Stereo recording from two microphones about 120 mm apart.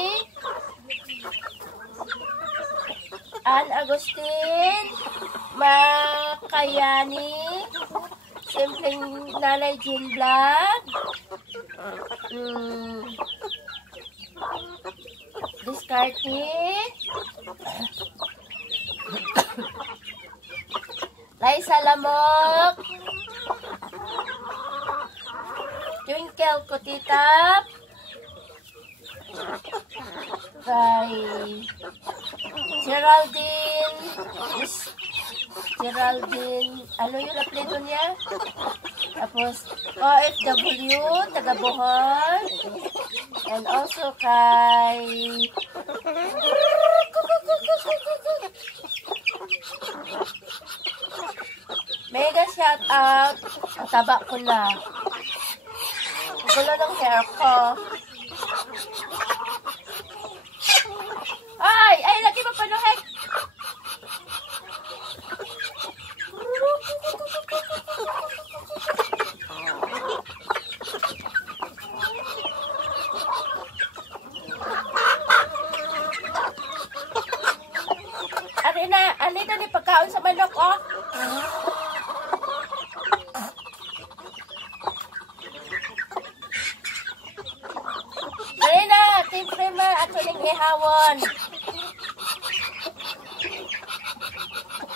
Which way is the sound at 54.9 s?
20° left (ahead or behind).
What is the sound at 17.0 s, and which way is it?
Chicken, 20° left (ahead or behind).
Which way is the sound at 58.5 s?
65° left (ahead or behind).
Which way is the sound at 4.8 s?
90° left.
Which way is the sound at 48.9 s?
90° left.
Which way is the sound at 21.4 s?
20° right (ahead or behind).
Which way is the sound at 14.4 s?
10° left (ahead or behind).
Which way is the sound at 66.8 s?
65° left (ahead or behind).